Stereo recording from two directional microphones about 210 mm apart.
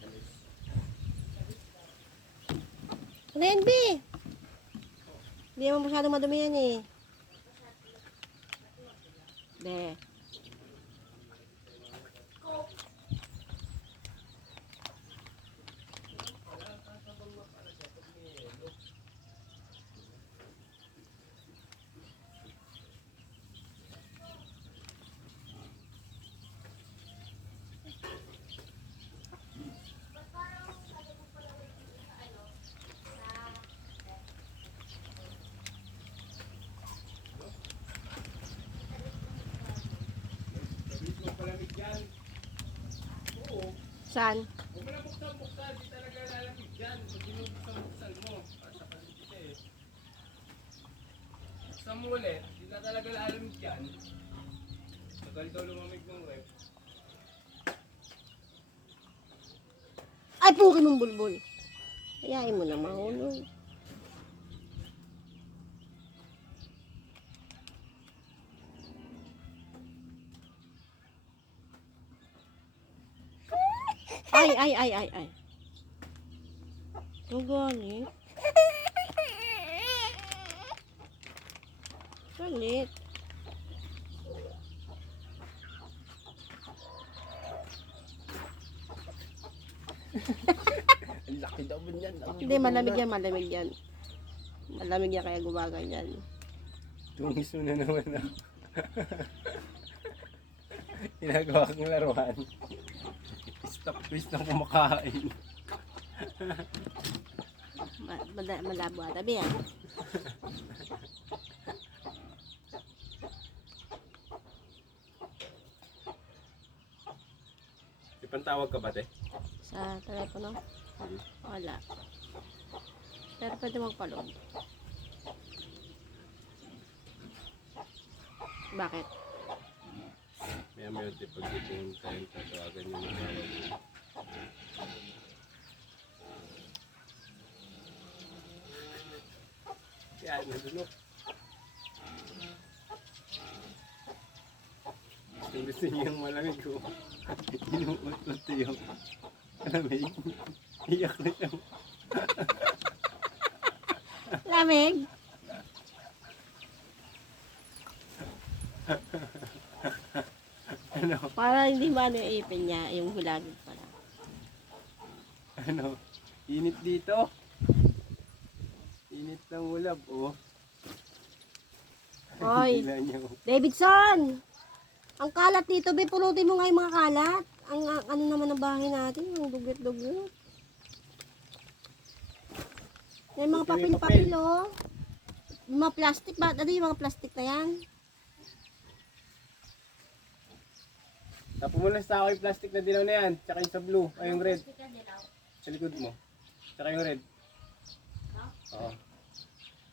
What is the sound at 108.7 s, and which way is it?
Speech, 20° right (ahead or behind).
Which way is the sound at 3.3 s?
40° right (ahead or behind).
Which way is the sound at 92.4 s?
20° right (ahead or behind).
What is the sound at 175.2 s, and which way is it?
Speech, 20° right (ahead or behind).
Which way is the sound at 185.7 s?
20° right (ahead or behind).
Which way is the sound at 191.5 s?
20° left (ahead or behind).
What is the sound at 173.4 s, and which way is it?
Speech, 20° right (ahead or behind).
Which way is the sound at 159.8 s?
15° left (ahead or behind).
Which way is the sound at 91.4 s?
20° left (ahead or behind).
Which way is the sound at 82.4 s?
15° right (ahead or behind).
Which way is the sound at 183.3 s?
15° right (ahead or behind).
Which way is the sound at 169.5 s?
15° left (ahead or behind).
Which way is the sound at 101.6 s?
20° left (ahead or behind).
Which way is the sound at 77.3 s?
10° right (ahead or behind).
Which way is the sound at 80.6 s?
5° left (ahead or behind).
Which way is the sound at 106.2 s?
10° left (ahead or behind).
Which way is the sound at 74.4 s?
25° right (ahead or behind).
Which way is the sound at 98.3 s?
20° left (ahead or behind).